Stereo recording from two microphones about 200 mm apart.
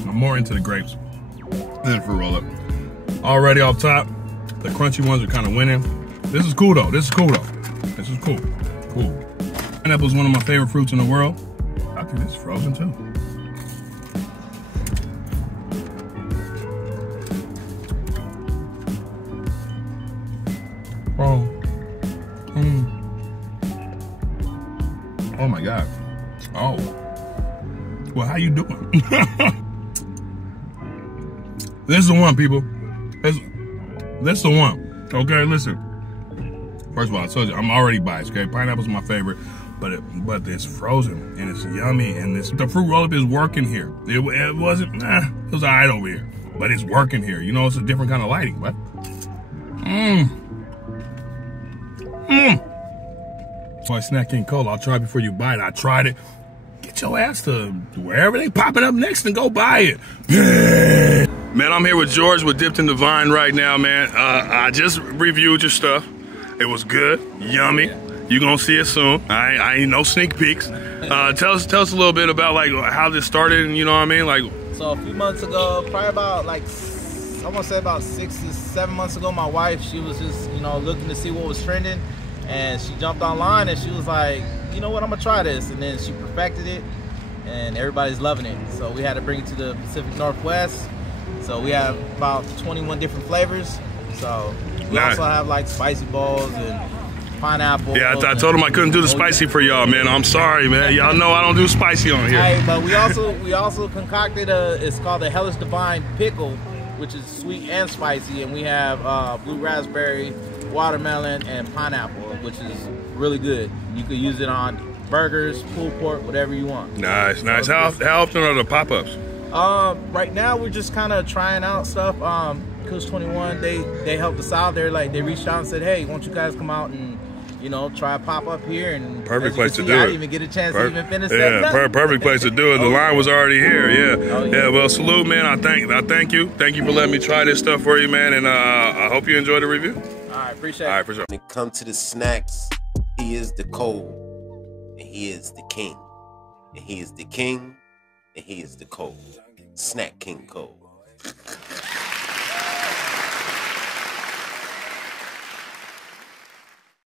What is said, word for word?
I'm more into the grapes than the fruit roll up. Already off top, the crunchy ones are kind of winning. This is cool though. This is cool though. This is cool. Cool. Pineapple is one of my favorite fruits in the world. I think this is frozen too. Oh. Mm. Oh my God. Oh. Well, how you doing? This is the one, people. This, this is the one. Okay, listen. First of all, I told you, I'm already biased, okay? Pineapple's my favorite, but it, but it's frozen, and it's yummy, and this, the fruit roll-up is working here. It, it wasn't, nah, it was all right over here, but it's working here. You know, it's a different kind of lighting, but. Mmm. Mmm. So I snack King Cola. I'll try before you buy it. I tried it. Get your ass to wherever they pop it up next and go buy it. Man, I'm here with George with Dipped in Divine right now, man. Uh, I just reviewed your stuff. It was good, yummy. You're gonna see it soon. I, I ain't no sneak peeks. Uh, tell us, tell us a little bit about like how this started, and you know what I mean, like. So a few months ago, probably about like, I want to say about six to seven months ago, my wife, she was just, you know, looking to see what was trending, and she jumped online and she was like, you know what, I'm gonna try this, and then she perfected it, and everybody's loving it. So we had to bring it to the Pacific Northwest. So we have about twenty-one different flavors. So we nice. Also have like spicy balls and pineapple. Yeah, I, I told him I couldn't do the spicy for y'all, man. I'm sorry, man. Y'all know I don't do spicy on here. Hey, but we also we also concocted a. It's called the Hellish Divine Pickle, which is sweet and spicy, and we have uh, blue raspberry, watermelon, and pineapple, which is really good. You could use it on burgers, pulled pork, whatever you want. Nice, so nice. How how often are the pop-ups? Um, right now we're just kind of trying out stuff. Um, Kush twenty-one, they they helped us out. They're like they reached out and said, hey, won't you guys come out and you know try a pop up here? And perfect place to do it. I didn't even get a chance to even finish that. Yeah, per perfect place to do it. The line was already here. Yeah, oh, yeah. Yeah. Well, salute, man. I thank I thank you. Thank you for letting me try this stuff for you, man. And uh, I hope you enjoy the review. All right, appreciate it. All right, for sure. When it comes to the snacks, he is the cold, and he is the king, and he is the king, and he is the cold. Snack King Cole.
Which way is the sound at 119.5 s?
25° left (ahead or behind).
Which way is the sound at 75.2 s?
30° left (ahead or behind).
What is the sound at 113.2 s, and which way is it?
Speech, 25° left (ahead or behind).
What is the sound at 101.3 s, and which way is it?
Speech, 5° left (ahead or behind).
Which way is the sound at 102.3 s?
35° left (ahead or behind).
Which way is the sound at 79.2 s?
30° left (ahead or behind).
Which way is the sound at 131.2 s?
10° left (ahead or behind).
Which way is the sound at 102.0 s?
10° right (ahead or behind).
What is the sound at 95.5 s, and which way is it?
Speech, 35° left (ahead or behind).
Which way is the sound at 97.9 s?
10° left (ahead or behind).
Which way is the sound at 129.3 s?
10° left (ahead or behind).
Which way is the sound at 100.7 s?
20° left (ahead or behind).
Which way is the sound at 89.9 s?
25° left (ahead or behind).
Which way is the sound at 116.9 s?
5° left (ahead or behind).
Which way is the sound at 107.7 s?
25° left (ahead or behind).